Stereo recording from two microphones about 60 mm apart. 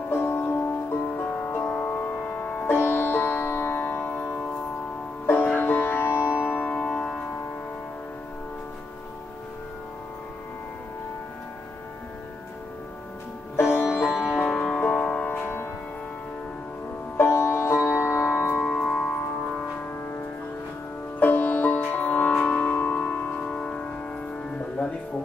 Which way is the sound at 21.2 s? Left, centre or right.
Left.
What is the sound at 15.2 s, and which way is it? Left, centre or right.
Music, left.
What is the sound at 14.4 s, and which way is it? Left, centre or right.
Music, left.